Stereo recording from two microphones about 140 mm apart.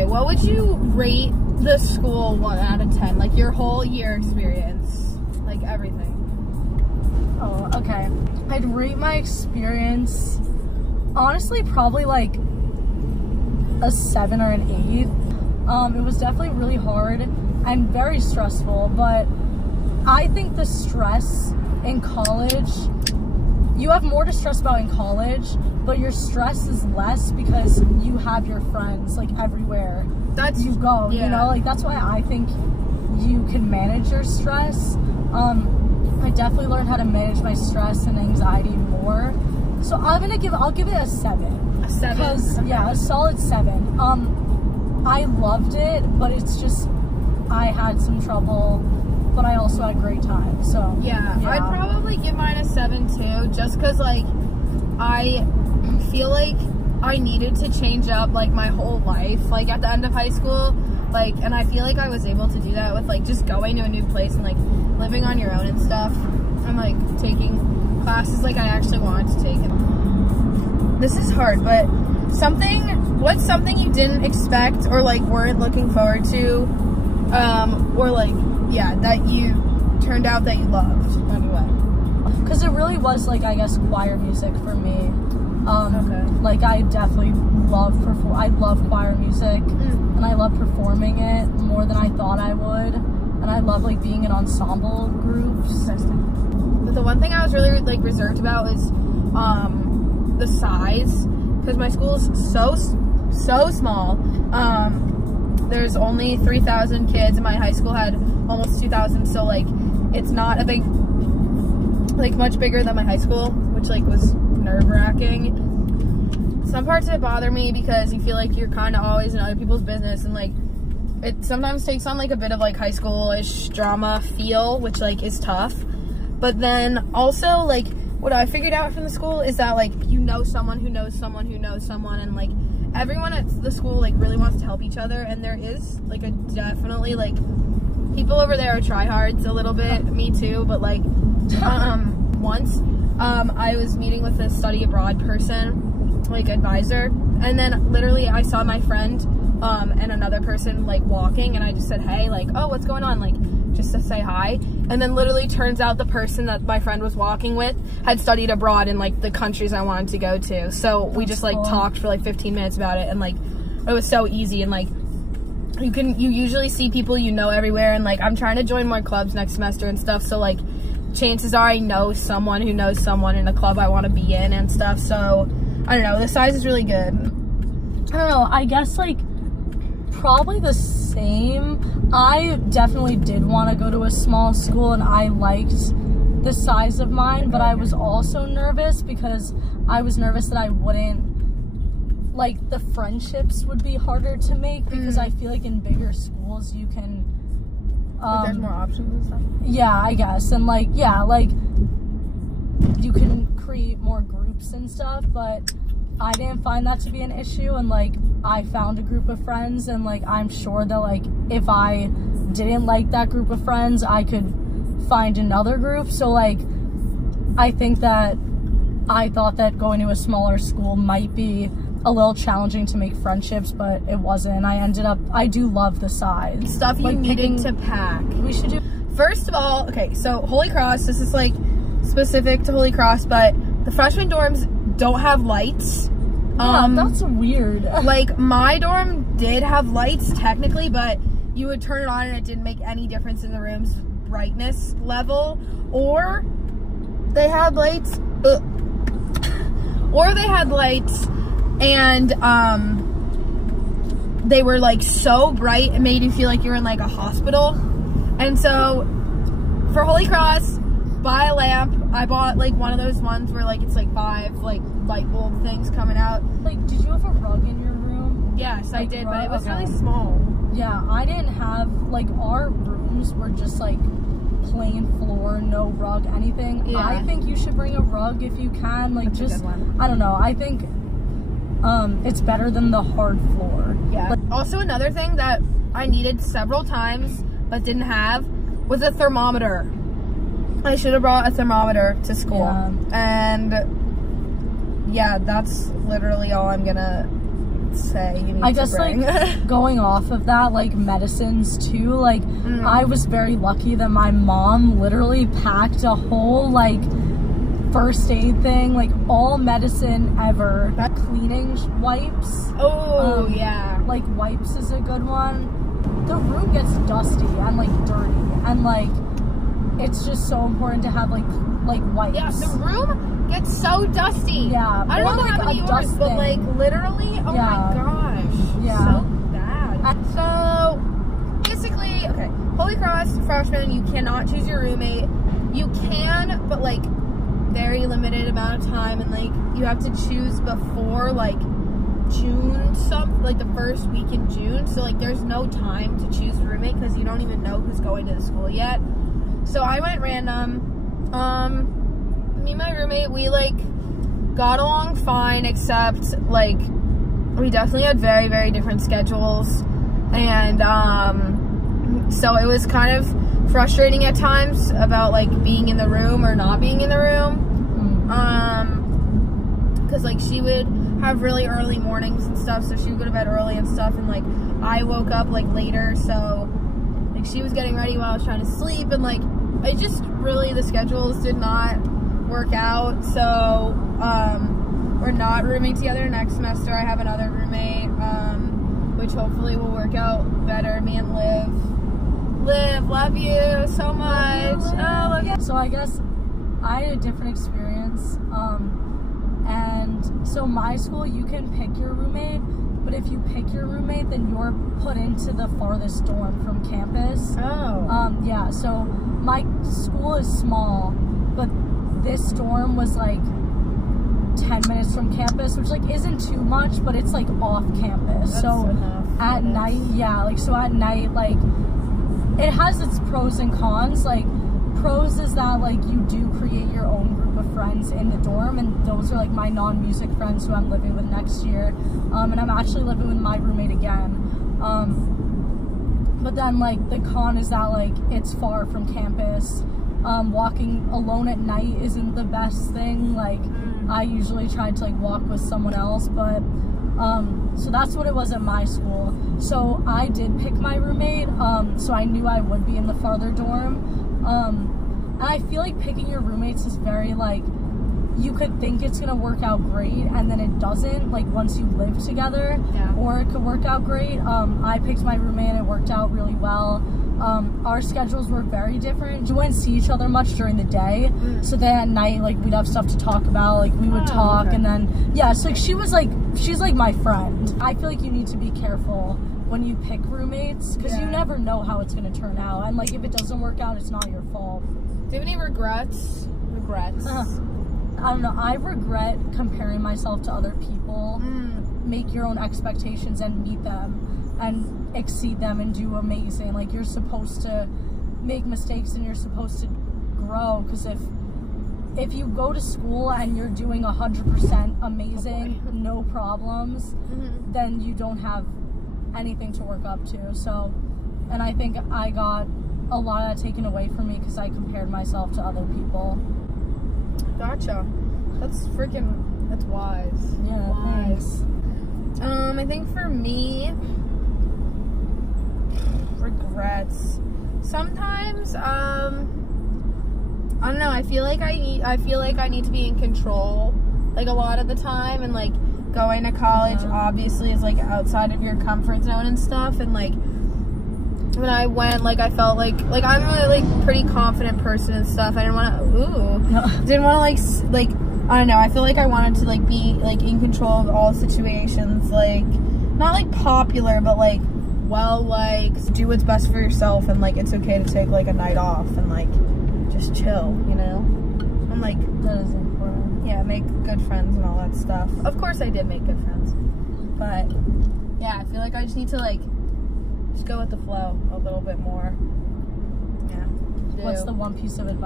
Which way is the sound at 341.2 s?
20° right (ahead or behind).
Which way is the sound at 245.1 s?
15° right (ahead or behind).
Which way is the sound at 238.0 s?
15° right (ahead or behind).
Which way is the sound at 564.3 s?
20° right (ahead or behind).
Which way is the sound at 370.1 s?
20° right (ahead or behind).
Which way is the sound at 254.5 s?
15° right (ahead or behind).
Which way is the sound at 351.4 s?
15° right (ahead or behind).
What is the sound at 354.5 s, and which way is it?
Vehicle, 15° right (ahead or behind).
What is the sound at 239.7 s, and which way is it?
A woman's voice, 15° right (ahead or behind).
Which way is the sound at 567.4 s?
20° right (ahead or behind).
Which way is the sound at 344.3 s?
15° right (ahead or behind).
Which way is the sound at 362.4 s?
20° right (ahead or behind).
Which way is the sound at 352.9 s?
15° right (ahead or behind).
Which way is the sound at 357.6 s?
20° right (ahead or behind).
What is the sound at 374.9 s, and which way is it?
Speech, 15° right (ahead or behind).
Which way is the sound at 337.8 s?
20° right (ahead or behind).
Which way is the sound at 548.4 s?
25° right (ahead or behind).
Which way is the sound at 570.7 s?
15° right (ahead or behind).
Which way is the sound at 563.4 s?
20° right (ahead or behind).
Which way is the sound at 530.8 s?
20° right (ahead or behind).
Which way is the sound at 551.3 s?
20° right (ahead or behind).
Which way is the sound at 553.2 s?
20° right (ahead or behind).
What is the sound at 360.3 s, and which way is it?
Vehicle, 15° right (ahead or behind).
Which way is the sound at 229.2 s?
15° right (ahead or behind).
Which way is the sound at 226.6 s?
15° right (ahead or behind).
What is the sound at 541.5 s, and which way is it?
Speech, 15° right (ahead or behind).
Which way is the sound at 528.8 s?
15° right (ahead or behind).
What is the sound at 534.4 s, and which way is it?
A woman's voice, 15° right (ahead or behind).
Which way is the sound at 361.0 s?
15° right (ahead or behind).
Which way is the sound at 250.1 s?
15° right (ahead or behind).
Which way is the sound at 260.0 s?
15° right (ahead or behind).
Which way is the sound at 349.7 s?
20° right (ahead or behind).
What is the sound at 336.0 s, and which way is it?
Vehicle, 20° right (ahead or behind).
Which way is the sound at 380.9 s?
20° right (ahead or behind).